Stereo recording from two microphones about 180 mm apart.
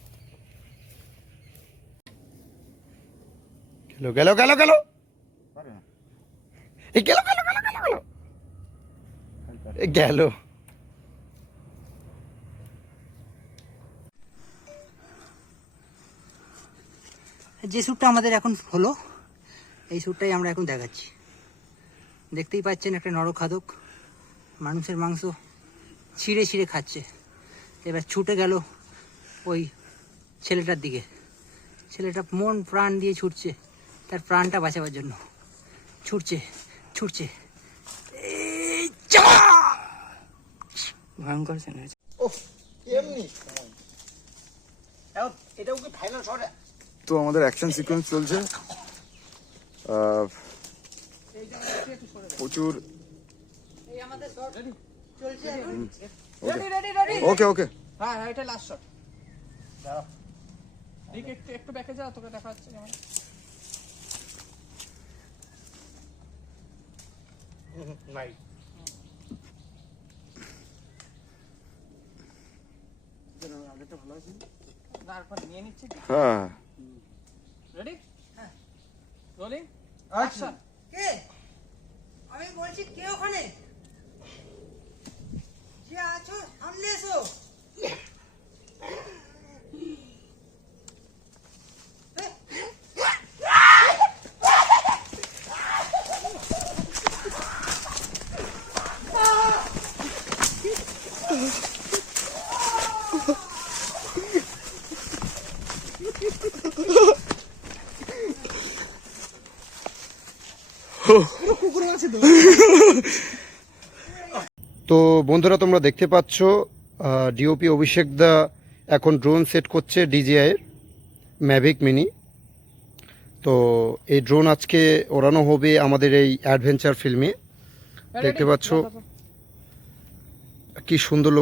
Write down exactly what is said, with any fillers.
গেল গেল গেল গেল এই গেল গেল গেল গেল গেল এই গেল। যে শ্যুটটা আমাদের এখন হলো এই শ্যুটটাই আমরা এখন দেখাচ্ছি। দেখতেই পাচ্ছেন একটা নরখাদক মানুষের মাংস ছিঁড়ে ছিঁড়ে খাচ্ছে। এবার ছুটে গেল ওই ছেলেটার দিকে। ছেলেটা মন প্রাণ দিয়ে ছুটছে তার প্রাণটা বাঁচাবার জন্য, ছুটছে ছুটছে ভয়ঙ্কর তো আমাদের অ্যাকশন সিকোয়েন্স চলছে। প্রচুর ওকে ওকে হ্যাঁ হ্যাঁ এটা লাস্ট শট। দাঁড়াও ঠিক একটু একটু ব্যাকে যাও, তোকে দেখা যাচ্ছে কেমন। নাই আগেটা ভালো আছে, তারপর নিয়ে নিচ্ছি। হ্যাঁ রেডি হ্যাঁ রোলিং অ্যাকশন। কে আমি বলছি কে ওখানে কে আছো? সামনে এসো। তো বন্ধুরা তোমরা দেখতে পাচ্ছ ডিওপি অভিষেক দা এখন ড্রোন সেট করছে ডিজিআইয়ের ম্যাভিক মিনি। তো এই ড্রোন আজকে ওড়ানো হবে আমাদের এই অ্যাডভেঞ্চার ফিল্মে। দেখতে পাচ্ছ কি সুন্দর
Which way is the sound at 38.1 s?
65° right (ahead or behind).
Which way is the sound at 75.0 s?
Centre (ahead or behind).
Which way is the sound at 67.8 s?
5° right (ahead or behind).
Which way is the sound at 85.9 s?
80° right.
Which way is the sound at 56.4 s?
10° left (ahead or behind).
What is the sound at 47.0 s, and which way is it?
Speech, 15° left (ahead or behind).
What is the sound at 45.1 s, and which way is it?
Speech, 10° right (ahead or behind).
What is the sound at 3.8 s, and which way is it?
A man's voice, 15° left (ahead or behind).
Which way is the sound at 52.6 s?
10° left (ahead or behind).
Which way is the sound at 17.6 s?
45° right (ahead or behind).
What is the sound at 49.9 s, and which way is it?
Speech, 15° left (ahead or behind).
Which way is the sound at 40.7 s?
60° right (ahead or behind).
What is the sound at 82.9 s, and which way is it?
A man's voice, 75° right (ahead or behind).